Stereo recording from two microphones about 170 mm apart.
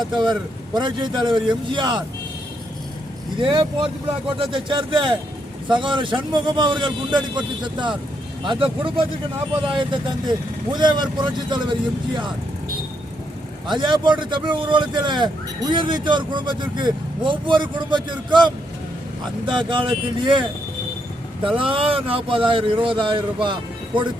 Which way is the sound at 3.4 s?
30° right (ahead or behind).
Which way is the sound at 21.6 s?
30° right (ahead or behind).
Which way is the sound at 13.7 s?
30° right (ahead or behind).